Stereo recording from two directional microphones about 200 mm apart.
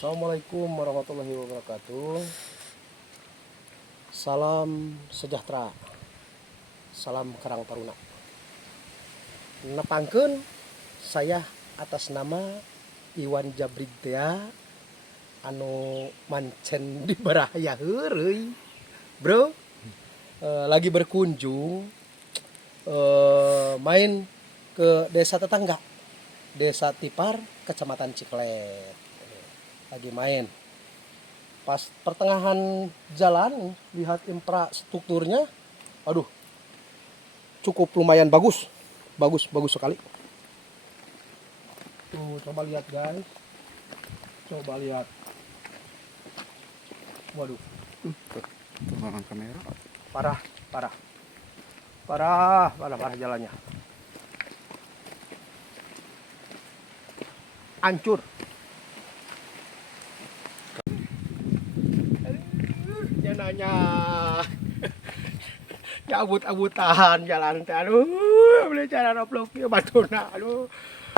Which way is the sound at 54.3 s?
45° left (ahead or behind).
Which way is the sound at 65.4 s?
25° right (ahead or behind).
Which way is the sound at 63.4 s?
20° right (ahead or behind).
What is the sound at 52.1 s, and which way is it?
Speech, 10° right (ahead or behind).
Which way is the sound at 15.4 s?
20° right (ahead or behind).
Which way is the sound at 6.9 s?
25° right (ahead or behind).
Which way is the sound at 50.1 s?
10° right (ahead or behind).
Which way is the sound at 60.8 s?
10° right (ahead or behind).